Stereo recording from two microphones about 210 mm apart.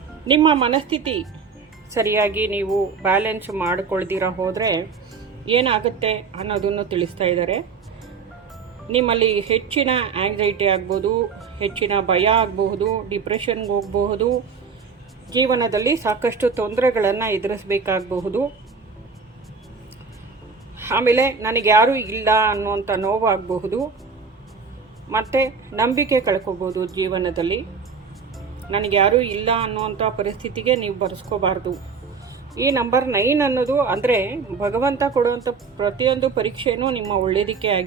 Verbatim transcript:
ನಿಮ್ಮ ಮನಸ್ಥಿತಿ ಸರಿಯಾಗಿ ನೀವು ಬ್ಯಾಲೆನ್ಸ್ ಮಾಡಿಕೊಳ್ದಿರ ಹೋದರೆ ಏನಾಗುತ್ತೆ ಅನ್ನೋದನ್ನು ತಿಳಿಸ್ತಾ ಇದ್ದಾರೆ. ನಿಮ್ಮಲ್ಲಿ ಹೆಚ್ಚಿನ ಆಂಗ್ಸೈಟಿ ಆಗ್ಬೋದು, ಹೆಚ್ಚಿನ ಭಯ ಆಗಬಹುದು, ಡಿಪ್ರೆಷನ್ಗೆ ಹೋಗಬಹುದು, ಜೀವನದಲ್ಲಿ ಸಾಕಷ್ಟು ತೊಂದರೆಗಳನ್ನು ಎದುರಿಸಬೇಕಾಗಬಹುದು. ಆಮೇಲೆ ನನಗೆ ಯಾರೂ ಇಲ್ಲ ಅನ್ನುವಂಥ ನೋವಾಗಬಹುದು, ಮತ್ತು ನಂಬಿಕೆ ಕಳ್ಕೊಬೋದು. ಜೀವನದಲ್ಲಿ ನನಗೆ ಯಾರೂ ಇಲ್ಲ ಅನ್ನುವಂಥ ಪರಿಸ್ಥಿತಿಗೆ ನೀವು ಬರೆಸ್ಕೋಬಾರ್ದು. ಈ ನಂಬರ್ ನೈನ್ ಅನ್ನೋದು ಅಂದರೆ ಭಗವಂತ ಕೊಡುವಂಥ ಪ್ರತಿಯೊಂದು ಪರೀಕ್ಷೆಯೂ ನಿಮ್ಮ ಒಳ್ಳೆಯದಕ್ಕೆ ಆಗಿ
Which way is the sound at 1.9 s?
15° right (ahead or behind).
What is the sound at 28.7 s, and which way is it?
A woman's voice, 25° right (ahead or behind).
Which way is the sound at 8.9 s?
25° right (ahead or behind).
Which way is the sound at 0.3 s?
20° right (ahead or behind).